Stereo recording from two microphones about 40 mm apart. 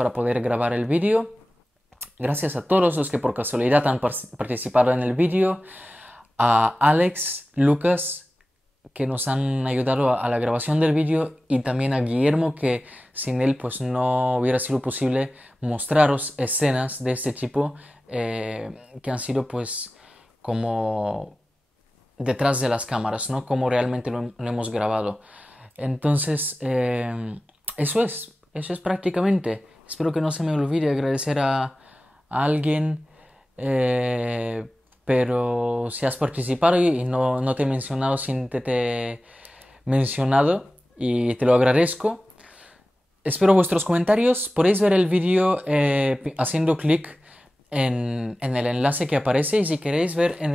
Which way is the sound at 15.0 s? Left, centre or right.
Centre.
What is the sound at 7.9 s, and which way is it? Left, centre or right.
Speech, right.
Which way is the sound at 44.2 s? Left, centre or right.
Right.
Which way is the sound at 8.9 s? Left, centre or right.
Centre.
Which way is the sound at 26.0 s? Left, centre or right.
Right.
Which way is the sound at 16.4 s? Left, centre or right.
Right.